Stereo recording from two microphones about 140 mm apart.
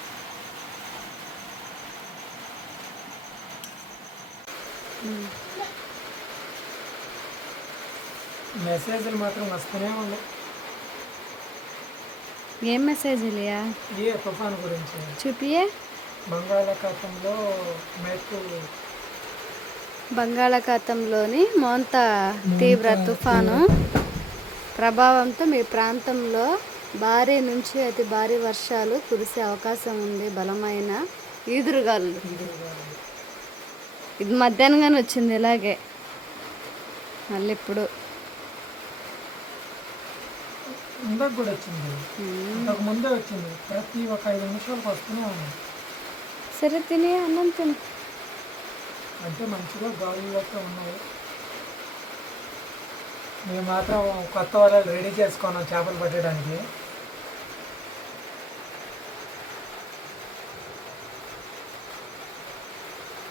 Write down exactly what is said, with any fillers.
మెసేజ్లు మాత్రం వస్తూనే ఉన్నాయి. ఏం మెసేజ్లియా? ఏ తుఫాన్ గురించి చూపియే. బంగాళాఖాతంలో మేకు బంగాళాఖాతంలోని మోంతా తీవ్ర తుఫాను ప్రభావంతో మీ ప్రాంతంలో భారీ నుంచి అతి భారీ వర్షాలు కురిసే అవకాశం ఉంది. బలమైన ఈదురుగాలు. ఇది మధ్యాహ్నంగానే వచ్చింది ఇలాగే. మళ్ళీ ఇప్పుడు ఇందాక కూడా వచ్చింది, ఇంతకు ముందే వచ్చింది. ప్రతి ఒక ఐదు నిమిషాలకు వస్తూనే ఉన్నాయి. సరే తిని అన్నం తిని. అంటే మంచిగా గాలిలోకి ఉన్నాయి. మేము మాత్రం కొత్త వలలు రెడీ చేసుకున్నాం చేపలు పట్టడానికి.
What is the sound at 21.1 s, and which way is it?
Speech, 5° left (ahead or behind).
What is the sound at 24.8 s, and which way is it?
Speech, 10° right (ahead or behind).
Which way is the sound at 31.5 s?
10° right (ahead or behind).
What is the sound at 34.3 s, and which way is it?
Speech, 5° right (ahead or behind).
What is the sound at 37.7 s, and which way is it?
Speech, 15° right (ahead or behind).